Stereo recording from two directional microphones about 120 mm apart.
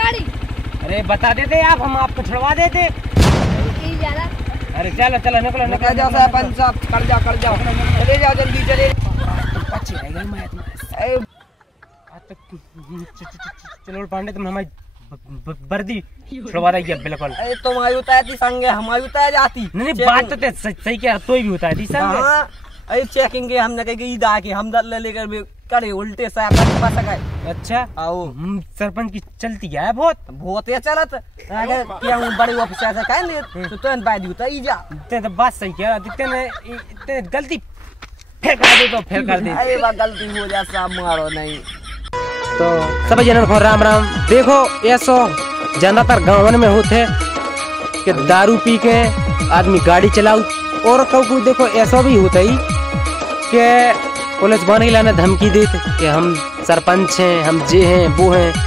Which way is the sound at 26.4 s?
Centre (ahead or behind).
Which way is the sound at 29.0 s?
10° left (ahead or behind).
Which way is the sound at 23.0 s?
65° left (ahead or behind).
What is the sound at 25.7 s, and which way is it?
Speech, 40° left (ahead or behind).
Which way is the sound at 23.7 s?
50° left (ahead or behind).